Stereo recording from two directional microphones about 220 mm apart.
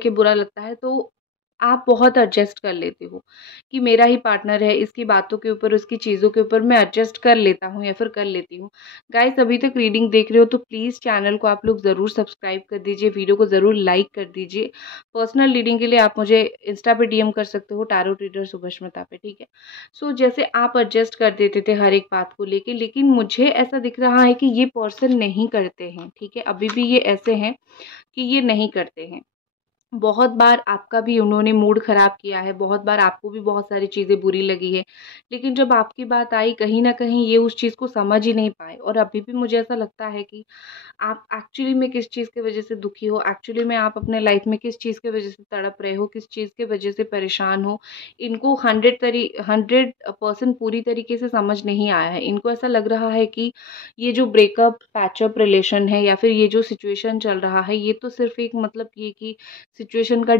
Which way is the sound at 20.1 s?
50° left (ahead or behind).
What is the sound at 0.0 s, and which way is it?
A woman's voice, 50° left (ahead or behind).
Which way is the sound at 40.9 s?
50° left (ahead or behind).